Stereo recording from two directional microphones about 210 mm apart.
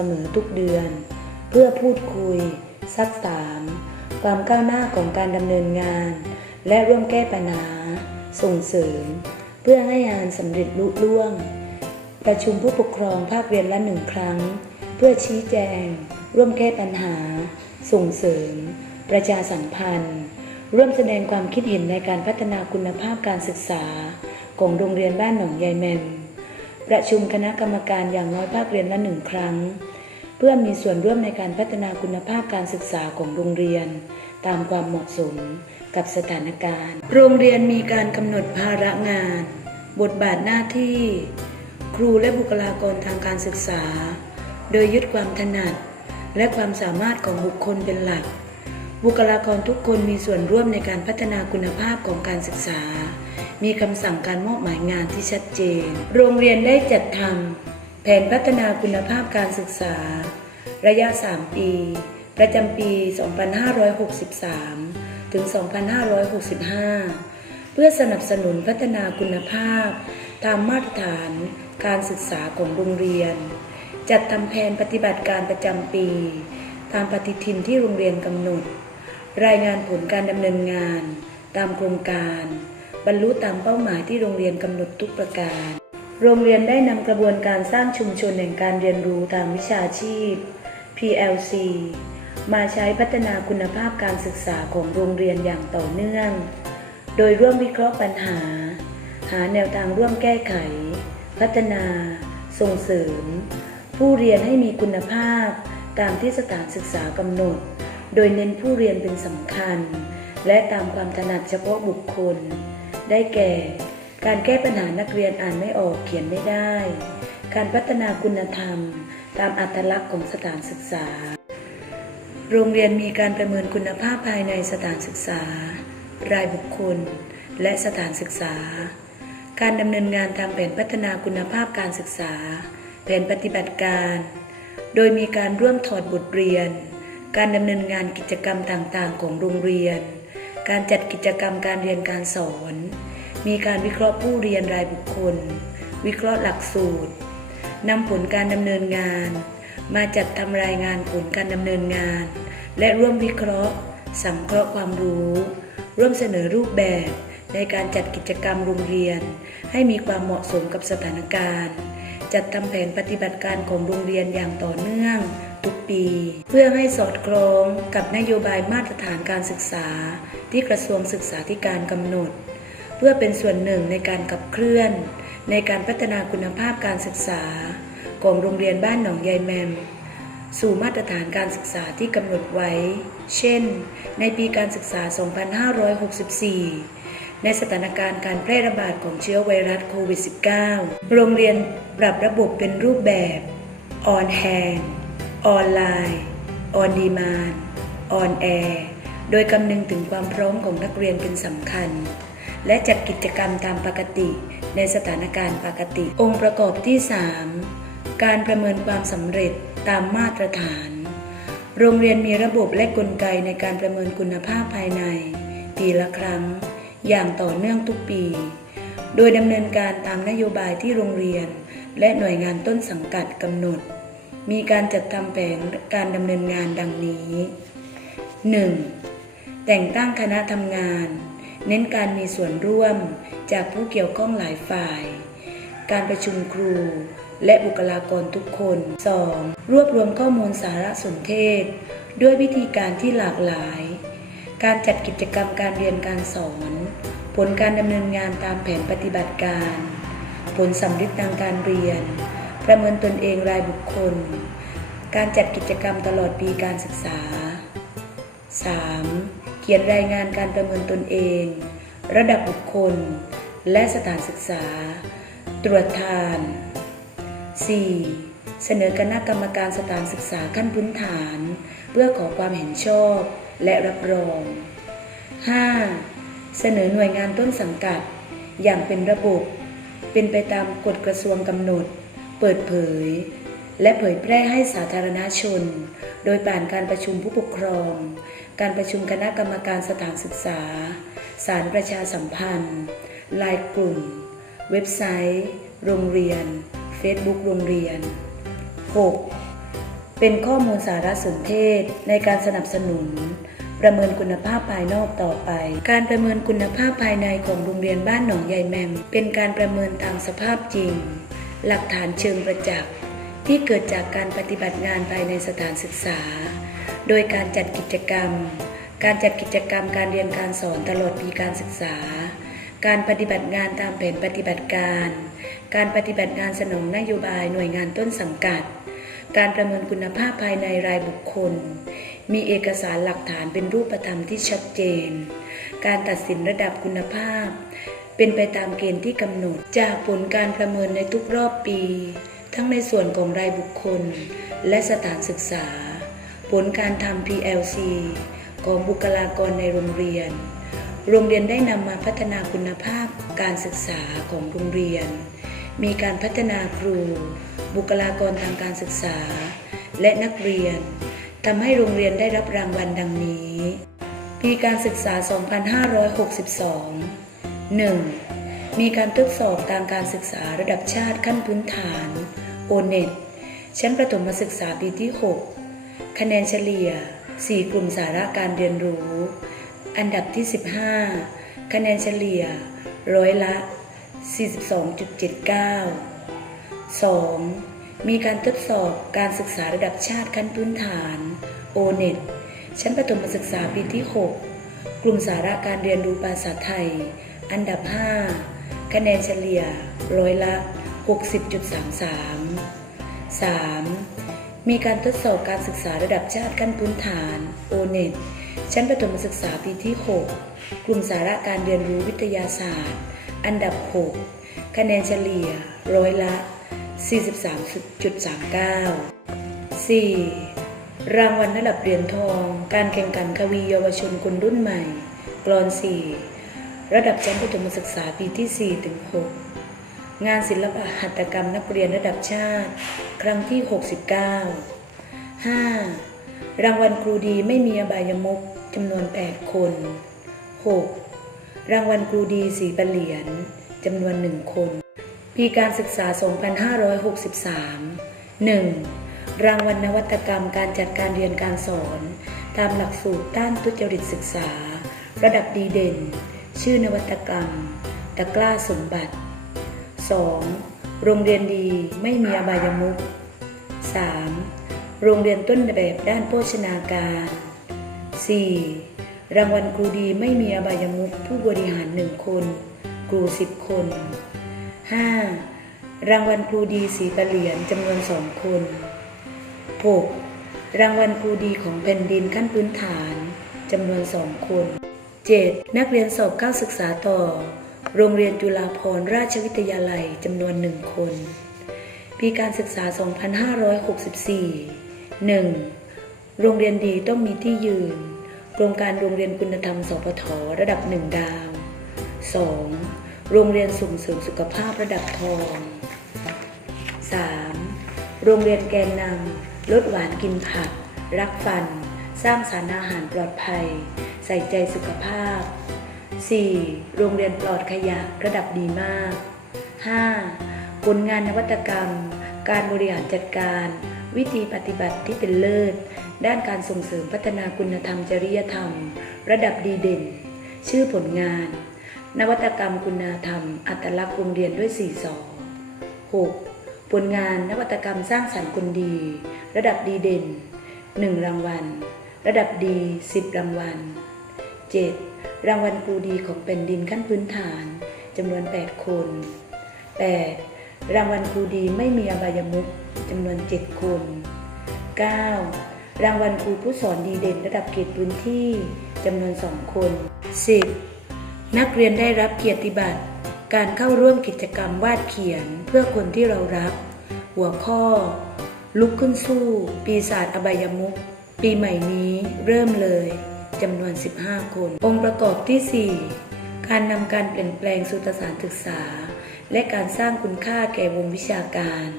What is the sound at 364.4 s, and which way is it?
A woman's voice, 45° right (ahead or behind).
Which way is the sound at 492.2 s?
45° right (ahead or behind).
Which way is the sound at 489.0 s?
45° right (ahead or behind).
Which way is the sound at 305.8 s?
45° right (ahead or behind).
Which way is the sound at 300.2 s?
45° right (ahead or behind).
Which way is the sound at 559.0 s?
40° right (ahead or behind).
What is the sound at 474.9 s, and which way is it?
A woman's voice, 45° right (ahead or behind).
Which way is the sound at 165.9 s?
45° right (ahead or behind).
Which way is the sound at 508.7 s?
45° right (ahead or behind).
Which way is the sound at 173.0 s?
45° right (ahead or behind).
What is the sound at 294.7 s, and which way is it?
A woman's voice, 45° right (ahead or behind).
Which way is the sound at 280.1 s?
45° right (ahead or behind).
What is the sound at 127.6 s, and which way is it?
A woman's voice, 45° right (ahead or behind).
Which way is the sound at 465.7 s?
45° right (ahead or behind).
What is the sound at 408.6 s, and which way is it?
A woman's voice, 45° right (ahead or behind).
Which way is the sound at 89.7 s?
40° right (ahead or behind).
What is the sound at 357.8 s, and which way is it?
A woman's voice, 45° right (ahead or behind).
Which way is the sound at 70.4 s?
45° right (ahead or behind).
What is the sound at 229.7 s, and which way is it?
A woman's voice, 45° right (ahead or behind).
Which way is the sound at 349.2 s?
45° right (ahead or behind).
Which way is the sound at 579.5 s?
45° right (ahead or behind).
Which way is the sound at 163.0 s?
45° right (ahead or behind).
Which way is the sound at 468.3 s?
45° right (ahead or behind).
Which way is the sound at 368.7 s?
45° right (ahead or behind).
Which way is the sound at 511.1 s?
40° right (ahead or behind).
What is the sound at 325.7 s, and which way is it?
Music, 45° right (ahead or behind).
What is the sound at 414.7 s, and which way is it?
A woman's voice, 45° right (ahead or behind).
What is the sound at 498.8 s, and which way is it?
A woman's voice, 45° right (ahead or behind).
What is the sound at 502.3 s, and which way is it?
A woman's voice, 45° right (ahead or behind).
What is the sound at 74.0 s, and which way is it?
A woman's voice, 45° right (ahead or behind).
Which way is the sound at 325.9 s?
45° right (ahead or behind).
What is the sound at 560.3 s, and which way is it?
A woman's voice, 45° right (ahead or behind).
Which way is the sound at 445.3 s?
45° right (ahead or behind).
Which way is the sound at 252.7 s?
45° right (ahead or behind).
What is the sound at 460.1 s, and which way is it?
A woman's voice, 45° right (ahead or behind).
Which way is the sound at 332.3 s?
45° right (ahead or behind).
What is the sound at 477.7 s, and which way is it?
A woman's voice, 45° right (ahead or behind).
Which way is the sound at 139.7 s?
45° right (ahead or behind).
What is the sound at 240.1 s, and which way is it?
A woman's voice, 45° right (ahead or behind).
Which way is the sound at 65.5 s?
45° right (ahead or behind).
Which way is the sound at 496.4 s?
40° right (ahead or behind).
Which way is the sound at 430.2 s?
45° right (ahead or behind).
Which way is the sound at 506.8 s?
40° right (ahead or behind).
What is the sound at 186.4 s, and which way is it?
A woman's voice, 45° right (ahead or behind).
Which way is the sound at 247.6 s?
45° right (ahead or behind).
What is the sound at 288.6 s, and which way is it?
A woman's voice, 45° right (ahead or behind).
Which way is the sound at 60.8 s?
45° right (ahead or behind).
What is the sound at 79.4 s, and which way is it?
A woman's voice, 45° right (ahead or behind).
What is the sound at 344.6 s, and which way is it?
A woman's voice, 45° right (ahead or behind).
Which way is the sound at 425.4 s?
45° right (ahead or behind).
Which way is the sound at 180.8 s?
45° right (ahead or behind).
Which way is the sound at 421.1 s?
45° right (ahead or behind).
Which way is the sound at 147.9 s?
45° right (ahead or behind).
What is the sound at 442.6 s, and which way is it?
A woman's voice, 45° right (ahead or behind).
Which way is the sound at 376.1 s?
45° right (ahead or behind).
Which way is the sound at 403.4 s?
45° right (ahead or behind).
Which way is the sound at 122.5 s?
45° right (ahead or behind).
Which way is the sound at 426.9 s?
45° right (ahead or behind).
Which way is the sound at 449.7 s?
45° right (ahead or behind).